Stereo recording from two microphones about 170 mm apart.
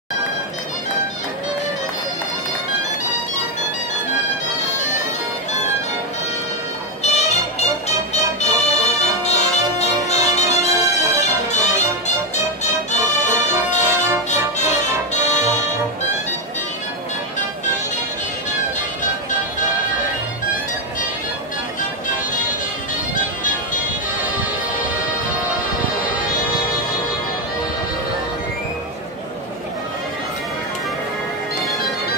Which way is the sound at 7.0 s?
40° left (ahead or behind).